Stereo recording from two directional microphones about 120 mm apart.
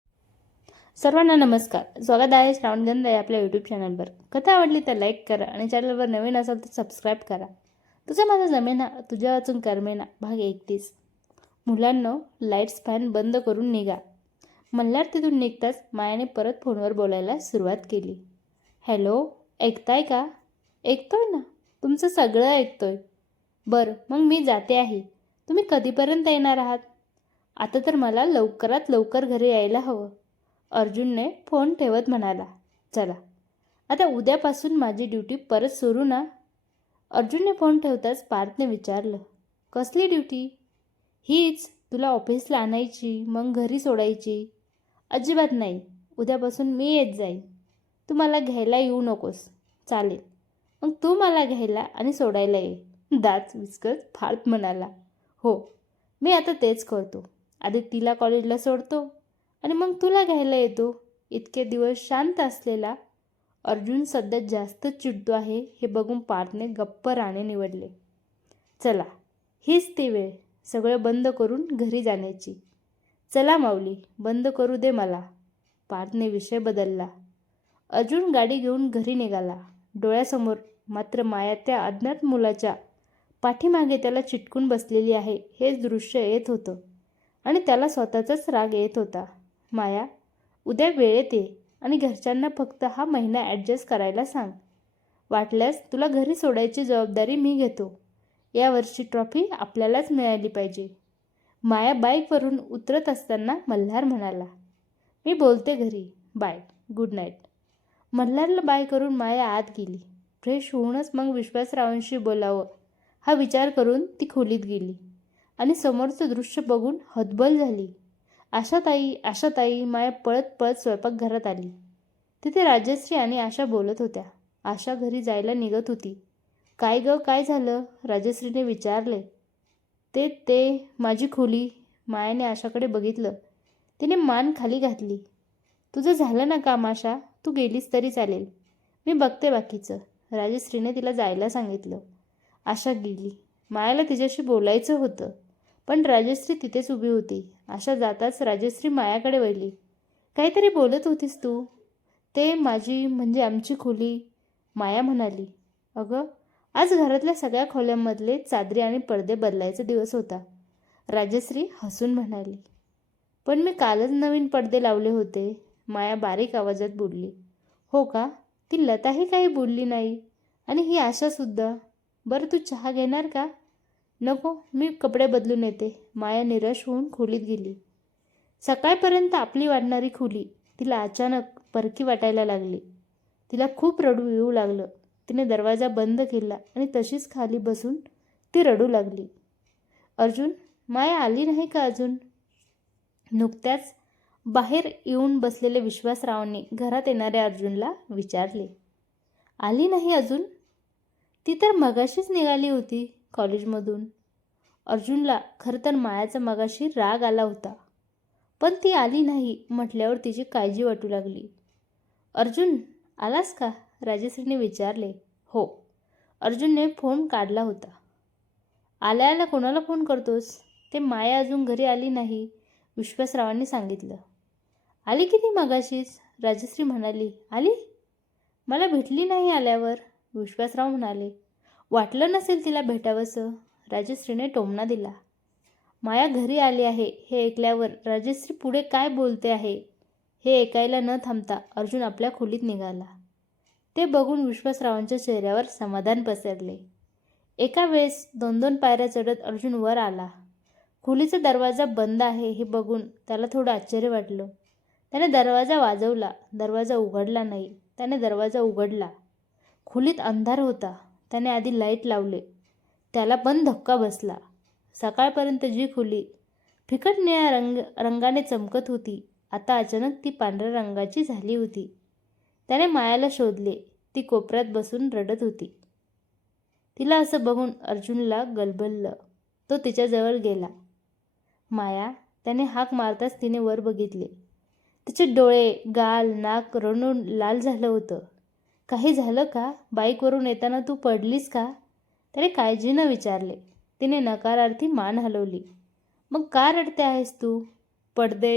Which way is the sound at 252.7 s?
10° left (ahead or behind).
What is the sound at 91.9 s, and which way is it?
A woman's voice, 20° left (ahead or behind).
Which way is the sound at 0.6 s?
30° left (ahead or behind).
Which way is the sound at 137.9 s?
30° left (ahead or behind).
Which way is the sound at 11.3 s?
30° left (ahead or behind).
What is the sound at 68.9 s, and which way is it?
A woman's voice, 25° left (ahead or behind).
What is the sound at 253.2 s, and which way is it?
A woman's voice, 20° left (ahead or behind).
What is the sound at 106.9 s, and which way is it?
A woman's voice, 20° left (ahead or behind).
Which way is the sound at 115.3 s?
25° left (ahead or behind).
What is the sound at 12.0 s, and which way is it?
A woman's voice, 30° left (ahead or behind).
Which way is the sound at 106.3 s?
10° left (ahead or behind).